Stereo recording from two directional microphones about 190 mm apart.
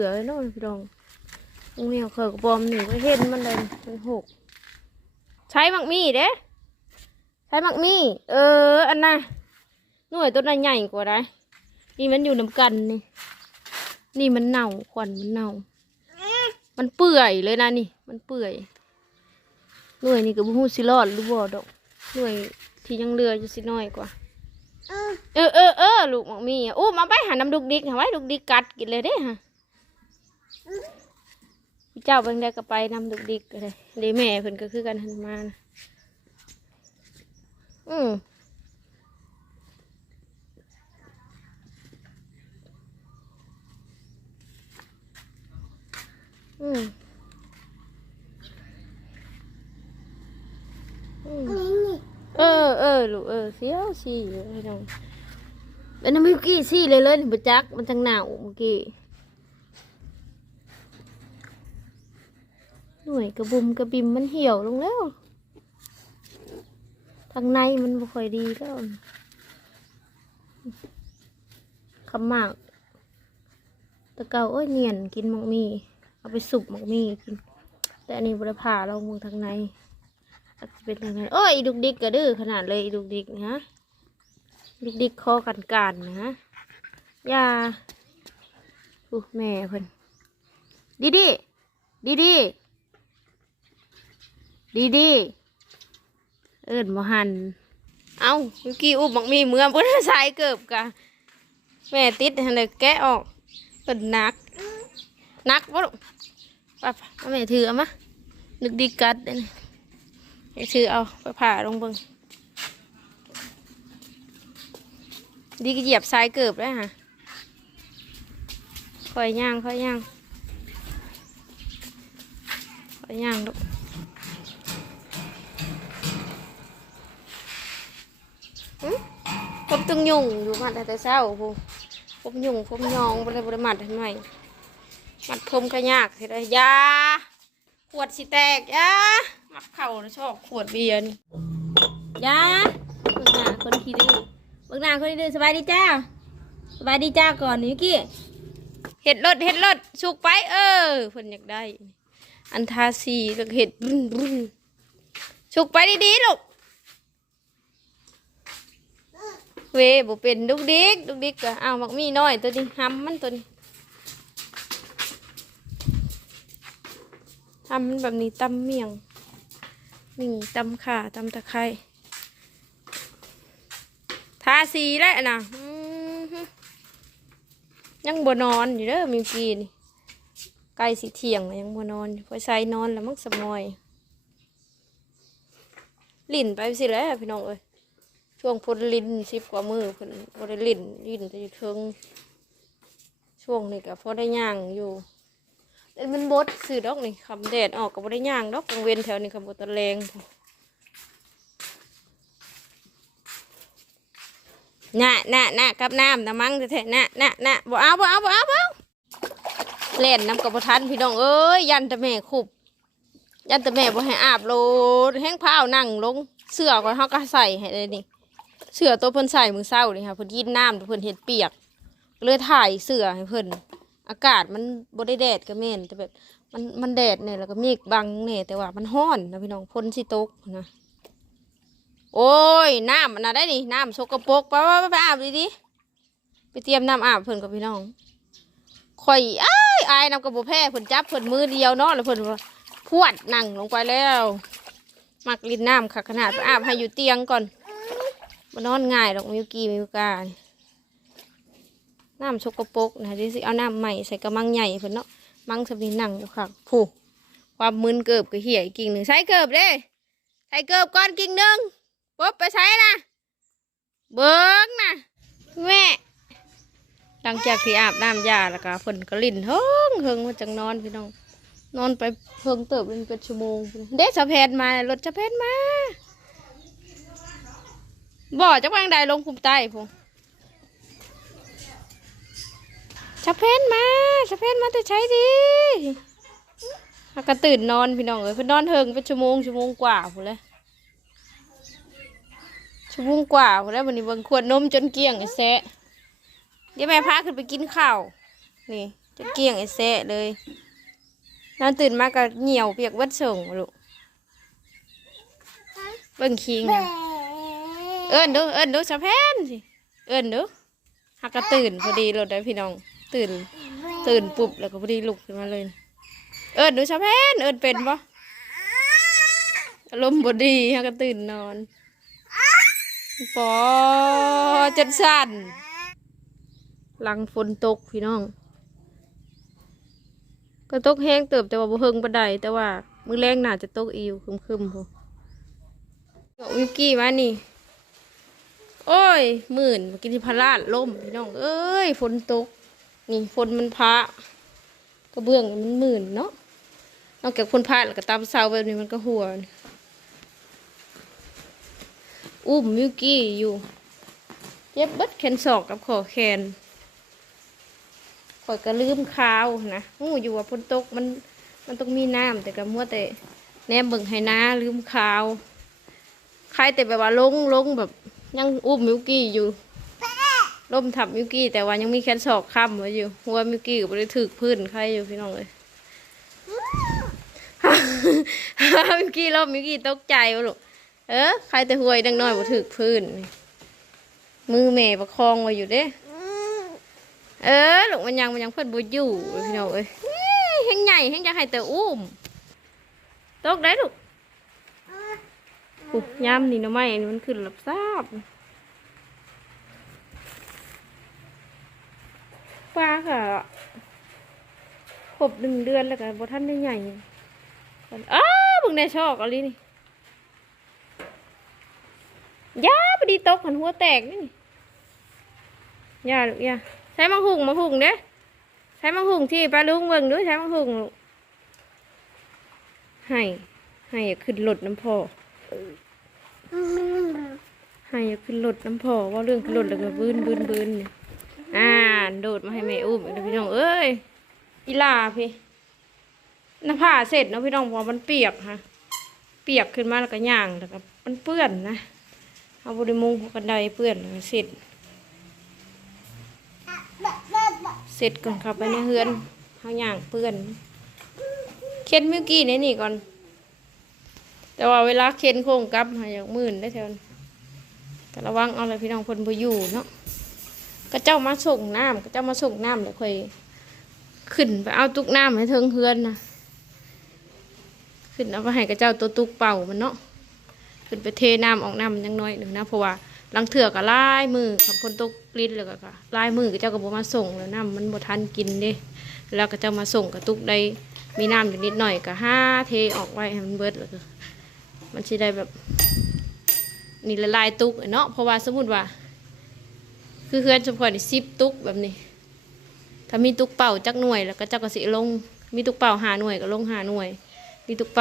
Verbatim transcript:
เสือแล้วพี่น้องแมวเขือกบอมหนึ่งก็เห็นมันเลยมันหกใช้หมักมี่เด้ใช้หมักมี่เอออันน่ะหน่วยต้นใหญ่กว่าได้นี่มันอยู่น้ำกันนี่นี่มันเน่าควันมันเน่ามันเปื่อยเลยนะนี่มันเปื่อยหน่วยนี่กับบุ้งซิลอดหรือบ่ดอกหน่วยที่ยังเรือจะสิน้อยกว่าเออเออเออลูกหมักมี่อ่ะอู้มาไปหาน้ำดุกดิกหาไว้ดุกดิกกัดกินเลยเด้ฮะเจ้าเบิ่งได้ก็ไปนำดุกดิกเลยเดี๋ยวแม่เพิ่นก็คือกันหันมานะอืมอืมเออเออลูกเออเสียวสิไม่ต้องเป็นน้ำมิวกี้สิเลยเลยบจักมันจังหนาวเมื่อกี้หน่วยกระบุมกระบิมมันเหี่ยวลงแล้วทางในมันไม่ค่อยดีแล้วขมากตะเกาเอ้ยเนียนกินหมักมี่เอาไปสุกหมักมี่กินแต่อันนี้บริผ่าเรามองทางในอาจจะเป็นยังไงโอ้ยดุกดิกกระดื้อขนาดเลยดุกดิกนะดุกดิกคอกันกันนะยาอู้แม่เพิ่นดีดีดีดีดีดีเอิญมหันเอาเมื่อกี้อุ้มบักมีเมื่อพุ่นใส่เกือบกะแม่ติดอะไรแกะออกเป็นนักนักวะลูกป้าแม่ถือเอามาดึกดีกัดเลยแม่ถือเอาไปผ่าลงเบิ่งดีก็เหยียบใส่เกือบแล้วฮะค่อยย่างค่อยย่างค่อยย่างลูกผมตึงยุงอยู่มัดแต่เช้าผมผมยุงผมยองไปเลยบริมัดทำไมมัดผมก็ยากเห็นไหมยาขวดสีแตกยามัดเข่าชอบขวดเบียร์นี่ยาเบิกหน้าคนขี้ดื้อเบิกหน้าคนขี้ดื้อสบายดีจ้าสบายดีจ้าก่อนนี่กี้เห็ดรถเห็ดรถสุกไปเออเพิ่นอยากได้อันทาสีกับเห็ดบุ้นบุ้นสุกไปดีๆลูกเว้บ่เป็นดุกดิกดุกดิกก็เอาหมักมี่น้อยตัวนี้ห้ำมันตัวนี้ทำมันแบบนี้ตำเมี่ยงนี่ตำข่าตำตะไคร้ทาสีแล้วนะยังบ่นอนอยู่เด้อมิวกี้นี่ไก่สีเถียงยังบ่นอนพอใส่นอนแล้วมักสมอยลิ่นไปสิแล้วพี่น้องเอ้ยช่วงพ้นลิ้นสิบกว่ามือพ้นพอได้ลิ้นลิ้นจะอยู่ถึงช่วงนี้กับพอได้ย่างอยู่แต่มันบดสื่อดอกนี่คำแดดออกกับพอได้ย่างดอกกลางเว้นแถวนี้คำบดตะแรงน่ะน่ะน่ะกับน้ำน้ำมังแท้ๆน่ะน่ะน่ะบ่เอาบ่เอาบ่เอาบ่เอาเล่นน้ำกับพทันพี่น้องเอ้ยยันตะแม่ขุบยันตะแม่บ่ให้อาบโลแห้งผ้านั่งลงเสื้อก่อนเขาก็ใส่ให้เลยนี่เสื้อตัวเพิ่นใส่มือเศร้านี่ค่ะเพิ่นยินน้ำเพิ่นเห็ดเปียกเลยถ่ายเสื้อให้เพิ่นอากาศมันบ่ได้แดดก็แม่นแต่แบบมันมันแดดเนี่ยแล้วก็เมฆบังเนี่ยแต่ว่ามันร้อนนะพี่น้องพ้นสิตกนะโอ้ยน้ำมันน่ะได้นี่น้ำสกปรกไปไปไปอาบดิไปเตรียมน้ำอาบเพิ่นกับพี่น้องข่อยอ้ายอายน้ำกระบอกแพ้เพิ่นจับเพิ่นมือเดียวเนาะแล้วเพิ่นว่าพวดนั่งลงไปแล้วมักลินน้ำค่ะขนาดไปอาบให้อยู่เตียงก่อนมานอนง่ายหรอกมิวกี้มิวกาน้ำสกปรกนะที่สิเอาน้ำใหม่ใส่กระมังใหญ่เพิ่นเนาะมังสำลีนั่งอยู่ค่ะผู้ความมึนเกิบก็เหี่ยกิ่งหนึ่งใส่เกิบเด้ใส่เกิบก้อนกิ่งหนึ่งปุ๊บไปใช้นะ เบิ้งนะแม่หลังจากที่อาบน้ำยาแล้วก็ฝนก็ลิ่นเฮิงเฮิงมาจังนอนพี่น้องนอนไปเฮิงเติบเป็นเป็นชั่วโมงเด็กสะเพนมารถสะเพนมาบ่อจักวางใดลงคุมใต้พงสะเพนมาสะเพนมาแต่ใช้ดีก็ตื่นนอนพี่น้องเอ้ยเพิ่นนอนเฮิงเป็นชั่วโมงชั่วโมงกว่าพูดเลยชั่วโมงกว่าพูดแล้ววันนี้เบิ่งขวดนมจนเกลี้ยงไอ้แซะเดี๋ยวแม่พาขึ้นไปกินข้าวนี่จนเกลี้ยงไอ้แซะเลยนอนตื่นมาก็เหี่ยวเปียกวัดส่งลูกเบิ่งคิงนะเอิ้นดูเอิ้นดูสะเพนสิเอิ้นดูหักก็ตื่นพอดีเลยได้พี่น้องตื่นตื่นปุ๊บแล้วก็พอดีลุกขึ้นมาเลยเอิญดูชาเพนเอิญเป็นปะอารมณ์บดีฮะก็ตื่นนอนปอจัดสั่นหลังฝนตกพี่น้องก็ตกแห้งเติบแต่ว่าบ่เฮิงปานใดแต่ว่ามือแรงน่าจะตกอีวคึมๆพอวิวกี้มานี่โอ้ยหมื่นมากินที่พาราดล่มพี่น้องเอ้ยฝนตกนี่ฝนมันพระกระเบื้องมันหมื่นเนาะนอกจากฝนพระแล้วก็ตามเสาแบบนี้มันก็หัวอุ้มมิวกี้อยู่เจ็บบัดแขนศอกกับขอแขนข่อยก็ลืมข้าวนะโอ้อยู่ว่าฝนตกมันมันต้องมีน้ำแต่ก็มัวแต่แนมเบิ่งให้น้าลืมข้าวใครแต่แบบว่าลงลงแบบยังอุ้มมิวกี้อยู่ล้มทับมิวกี้แต่ว่ายังมีแขนศอกค้ำไว้อยู่หัวมิวกี้ก็ไม่ได้ถึกพื้นใครอยู่พี่น้องเลยมิวกี้ล้มมิวกี้ตกใจวะลูกเออใครแต่หัวดังน้อยบ่ถึกพื้นมือแม่ประคองไว้อยู่เด้เออลูกมันยังมันยังเพิ่นบ่อยู่พี่น้องเอ้ยแห้งใหญ่แห้งจะให้แต่อุ้มตกได้ลูกปุ๊บย้ำนี่น้ำไม้นี่มันขึ้นหลับซาบปลาค่ะครบหนึ่งเดือนแล้วกันบ่ท่านได้ใหญ่อ้าวบึงในชอกอะไรนี่ย่าไปดีตกหันหัวแตกนี่ย่าลูกย่าใช้มังหุงมังหุงเด้ใช้มังหุงที่ปลาลุงเบิ่งด้วยใช้มังหุงลูกให้ให้อย่าขึ้นหลดน้ำพอให้อย่าขึ้นหลดน้ำพอว่าเรื่องขึ้นหลดแล้วก็บื้นบื้นบื้นเนี่ยอ่าโดดมาให้แม่อุ้มเดี๋ยวพี่น้องเอ้ยอีลาพี่น้ำผ้าเสร็จเนาะพี่น้องพอมันเปียกฮะเปียกขึ้นมาแล้วก็ย่างแล้วก็มันเปื้อนนะเอาบริมุงกันไดเปื้อนเสร็จเสร็จก่อนครับไปในเฮือนเอาย่างเปื้อนเค้นมิวกี้ในนี่ก่อนแต่ว่าเวลาเค้นโค้งกับหายากมื่นได้แถวแต่ระวังเอาเลยพี่น้องคนบ่อยู่เนาะก็เจ้ามาส่งน้ำก็เจ้ามาส่งน้ำเดี๋ยวค่อยขึ้นไปเอาตุกน้ำให้เทิงเฮือนนะขึ้นเอาไปให้กับเจ้าตัวตุกเป่ามันเนาะขึ้นไปเทน้ำออกน้ำยังน้อยหนึ่งนะเพราะว่าลังเถื่อกับลายมือกับคนตกลิ้นเลยกับลายมือกับเจ้ากับบ่มาส่งแล้วน้ำมันบ่ทันกินเด้แล้วก็เจ้ามาส่งกับตุกได้มีน้ำอยู่นิดหน่อยกับห้าเทออกไว้ให้มันเบิดแล้วก็มันจะได้แบบนี่ละลายตุกเนาะเพราะว่าสมมติว่าคือเฮือนสมพรนี่ซิบตุกแบบนี้ถ้ามีตุกเป่าจักหน่วยแล้วก็เจ้าก็สิลงมีตุกเป่าหาหน่วยก็ลงหาหน่วยมีตุกเป่า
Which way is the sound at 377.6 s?
15° left (ahead or behind).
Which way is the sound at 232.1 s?
Centre (ahead or behind).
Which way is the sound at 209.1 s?
10° left (ahead or behind).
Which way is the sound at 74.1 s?
20° left (ahead or behind).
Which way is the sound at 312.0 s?
Centre (ahead or behind).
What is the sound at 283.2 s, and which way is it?
Speech, centre (ahead or behind).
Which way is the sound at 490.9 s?
20° right (ahead or behind).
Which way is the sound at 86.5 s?
50° left (ahead or behind).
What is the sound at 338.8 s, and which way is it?
Speech, 35° right (ahead or behind).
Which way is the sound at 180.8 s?
5° left (ahead or behind).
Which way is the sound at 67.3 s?
15° left (ahead or behind).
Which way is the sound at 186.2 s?
Centre (ahead or behind).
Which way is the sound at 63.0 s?
20° left (ahead or behind).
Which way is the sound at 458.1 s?
5° left (ahead or behind).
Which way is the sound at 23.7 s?
Centre (ahead or behind).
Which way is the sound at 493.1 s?
25° right (ahead or behind).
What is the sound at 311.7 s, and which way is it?
A child's voice, 20° left (ahead or behind).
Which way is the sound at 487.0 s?
10° left (ahead or behind).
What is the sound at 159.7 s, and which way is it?
A woman's voice, 5° left (ahead or behind).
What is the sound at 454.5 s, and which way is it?
Speech, 5° right (ahead or behind).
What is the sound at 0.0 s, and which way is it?
Speech, 15° left (ahead or behind).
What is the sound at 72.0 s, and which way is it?
Speech, 15° left (ahead or behind).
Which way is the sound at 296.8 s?
Centre (ahead or behind).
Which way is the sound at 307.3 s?
30° left (ahead or behind).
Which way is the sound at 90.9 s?
15° left (ahead or behind).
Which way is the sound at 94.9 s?
15° left (ahead or behind).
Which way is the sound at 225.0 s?
10° right (ahead or behind).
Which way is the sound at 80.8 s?
15° left (ahead or behind).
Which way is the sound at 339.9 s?
20° right (ahead or behind).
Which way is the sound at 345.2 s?
30° left (ahead or behind).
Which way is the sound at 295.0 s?
30° left (ahead or behind).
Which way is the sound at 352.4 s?
25° left (ahead or behind).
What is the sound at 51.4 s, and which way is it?
Babbling, 15° right (ahead or behind).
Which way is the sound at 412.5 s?
10° left (ahead or behind).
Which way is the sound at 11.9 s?
35° left (ahead or behind).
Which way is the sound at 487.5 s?
20° right (ahead or behind).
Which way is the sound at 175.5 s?
Centre (ahead or behind).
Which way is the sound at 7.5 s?
20° left (ahead or behind).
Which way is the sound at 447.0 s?
10° left (ahead or behind).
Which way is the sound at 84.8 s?
20° left (ahead or behind).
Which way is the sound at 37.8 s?
15° left (ahead or behind).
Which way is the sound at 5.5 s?
Centre (ahead or behind).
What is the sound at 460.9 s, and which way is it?
A woman's voice, 5° left (ahead or behind).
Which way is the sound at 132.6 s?
10° left (ahead or behind).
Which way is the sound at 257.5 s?
Centre (ahead or behind).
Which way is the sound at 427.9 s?
10° left (ahead or behind).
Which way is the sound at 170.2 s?
15° left (ahead or behind).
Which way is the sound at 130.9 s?
15° left (ahead or behind).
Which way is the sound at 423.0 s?
5° left (ahead or behind).